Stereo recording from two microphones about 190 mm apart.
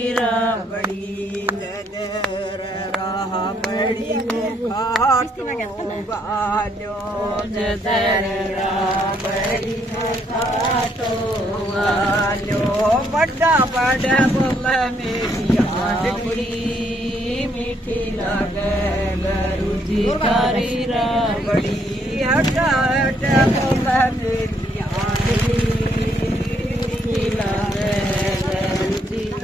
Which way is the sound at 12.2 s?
15° left (ahead or behind).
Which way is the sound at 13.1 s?
5° right (ahead or behind).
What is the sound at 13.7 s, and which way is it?
Speech, 5° left (ahead or behind).